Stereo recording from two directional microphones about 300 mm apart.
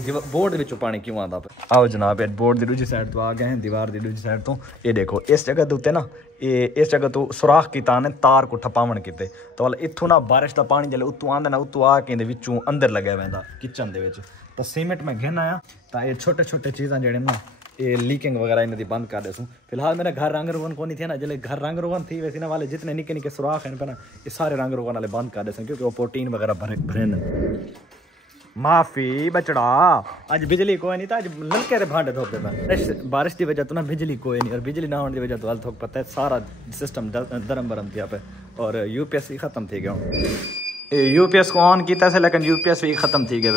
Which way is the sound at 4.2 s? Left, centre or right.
Left.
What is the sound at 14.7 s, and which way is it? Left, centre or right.
Speech, centre.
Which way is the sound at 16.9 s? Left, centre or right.
Right.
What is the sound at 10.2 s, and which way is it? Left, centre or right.
Speech, left.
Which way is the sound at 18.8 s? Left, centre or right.
Centre.